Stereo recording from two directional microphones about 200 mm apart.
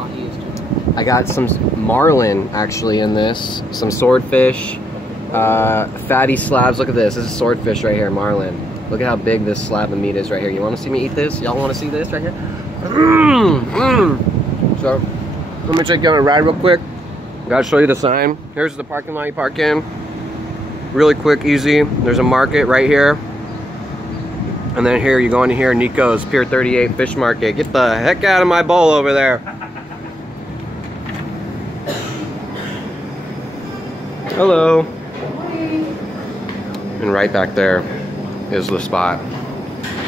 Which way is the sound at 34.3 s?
5° left (ahead or behind).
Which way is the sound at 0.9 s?
15° left (ahead or behind).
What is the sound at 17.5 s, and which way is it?
Speech, 5° right (ahead or behind).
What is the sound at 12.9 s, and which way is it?
Speech, 15° right (ahead or behind).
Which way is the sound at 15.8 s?
20° right (ahead or behind).